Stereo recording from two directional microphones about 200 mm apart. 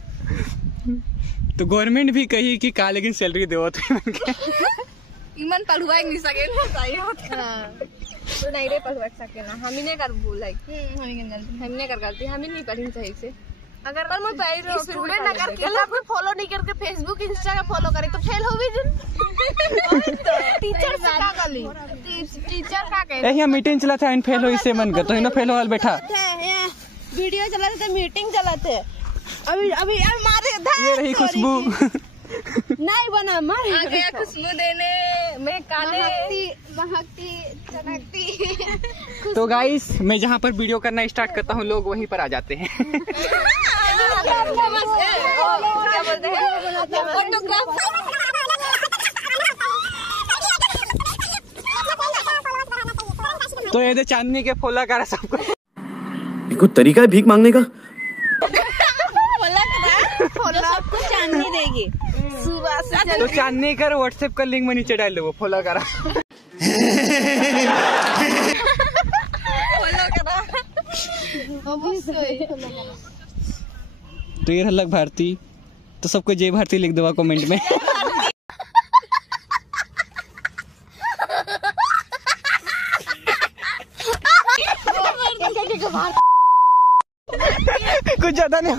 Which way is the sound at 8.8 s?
30° left (ahead or behind).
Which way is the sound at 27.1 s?
45° left (ahead or behind).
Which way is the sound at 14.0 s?
10° left (ahead or behind).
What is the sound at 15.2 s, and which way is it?
Speech, 10° right (ahead or behind).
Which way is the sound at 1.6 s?
55° left (ahead or behind).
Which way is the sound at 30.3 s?
15° right (ahead or behind).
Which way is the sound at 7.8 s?
20° left (ahead or behind).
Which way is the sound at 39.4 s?
5° left (ahead or behind).